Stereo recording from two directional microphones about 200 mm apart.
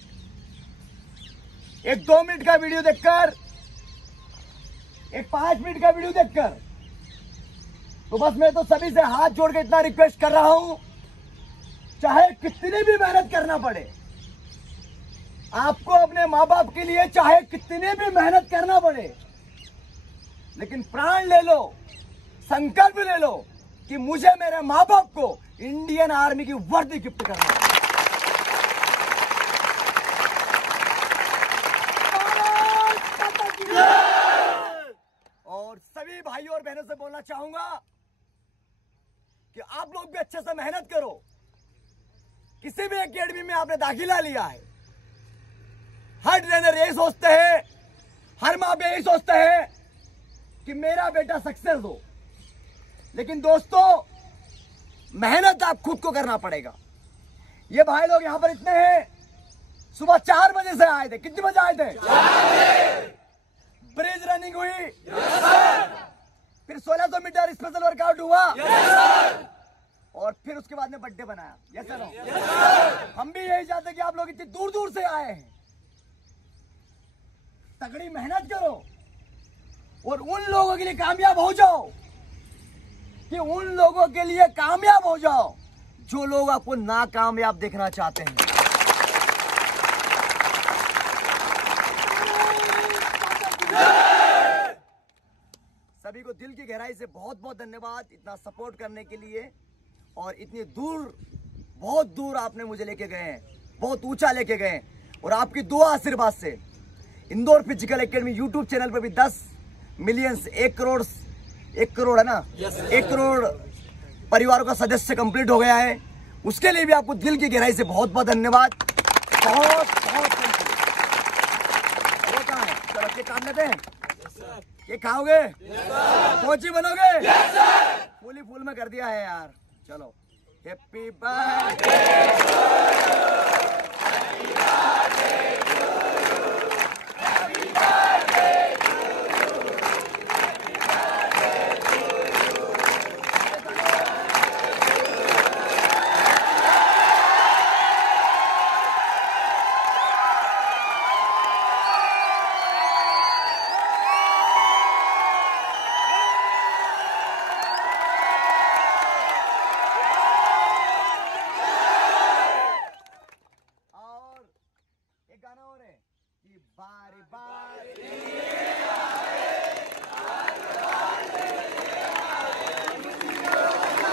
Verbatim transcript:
एक दो मिनट का वीडियो देखकर, एक पांच मिनट का वीडियो देखकर, तो बस मैं तो सभी से हाथ जोड़ के इतना रिक्वेस्ट कर रहा हूं, चाहे कितनी भी मेहनत करना पड़े आपको अपने माँ बाप के लिए, चाहे कितनी भी मेहनत करना पड़े, लेकिन प्राण ले लो, संकल्प ले लो कि मुझे मेरे माँ बाप को इंडियन आर्मी की वर्दी गिफ्ट करना है। और सभी भाइयों और बहनों से बोलना चाहूंगा कि आप लोग भी अच्छे से मेहनत करो। किसी भी एकेडमी में आपने दाखिला लिया है, हर ट्रेनर यही सोचते हैं, हर माँ बाप यही सोचते हैं कि मेरा बेटा सक्सेस हो, लेकिन दोस्तों मेहनत आप खुद को करना पड़ेगा। ये भाई लोग यहां पर इतने हैं, सुबह चार बजे से आए थे। कितने बजे आए थे? ब्रिज रनिंग हुई, yes, फिर सोलह सौ मीटर स्पेशल वर्कआउट हुआ, yes, और फिर उसके बाद में बर्थडे बनाया। yes, yes, yes, हम भी यही चाहते कि आप लोग इतनी दूर दूर से आए हैं, तगड़ी मेहनत करो और उन लोगों के लिए कामयाब हो जाओ, कि उन लोगों के लिए कामयाब हो जाओ जो लोग आपको नाकामयाब देखना चाहते हैं। सभी को दिल की गहराई से बहुत बहुत धन्यवाद इतना सपोर्ट करने के लिए, और इतनी दूर, बहुत दूर आपने मुझे लेके गए हैं, बहुत ऊंचा लेके गए, और आपकी दुआ आशीर्वाद से Indore physical academy YouTube channel पर भी दस मिलियंस एक करोड़ एक करोड़ है ना, yes, एक करोड़ परिवारों का सदस्य कंप्लीट हो गया है। उसके लिए भी आपको दिल की गहराई से बहुत बहुत धन्यवाद। बहुत बहुत वो कहाँ है? चलो केक काट लेते हैं। केक खाओगे? मोची बनोगे? फूल ही फूल में कर दिया है यार। चलो हैप्पी बर्थडे, बारी बारी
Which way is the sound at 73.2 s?
Centre (ahead or behind).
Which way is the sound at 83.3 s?
Centre (ahead or behind).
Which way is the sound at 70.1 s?
Centre (ahead or behind).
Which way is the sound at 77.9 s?
15° left (ahead or behind).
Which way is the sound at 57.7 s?
Centre (ahead or behind).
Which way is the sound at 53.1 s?
Centre (ahead or behind).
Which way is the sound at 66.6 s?
Centre (ahead or behind).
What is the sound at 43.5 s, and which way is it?
Speech, 15° left (ahead or behind).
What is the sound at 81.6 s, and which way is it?
A man's voice, 5° left (ahead or behind).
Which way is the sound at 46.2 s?
15° left (ahead or behind).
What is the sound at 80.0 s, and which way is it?
A man's voice, centre (ahead or behind).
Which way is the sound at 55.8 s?
Centre (ahead or behind).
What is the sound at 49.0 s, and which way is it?
A man's voice, centre (ahead or behind).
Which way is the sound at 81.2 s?
15° left (ahead or behind).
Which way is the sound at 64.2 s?
15° left (ahead or behind).